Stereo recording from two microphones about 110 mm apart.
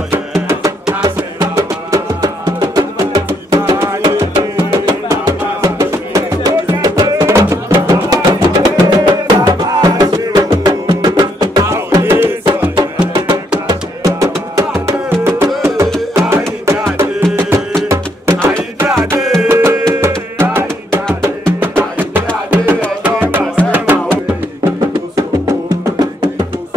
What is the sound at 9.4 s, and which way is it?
Music, 40° right (ahead or behind).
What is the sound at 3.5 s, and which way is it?
Music, 20° right (ahead or behind).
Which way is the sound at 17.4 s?
20° right (ahead or behind).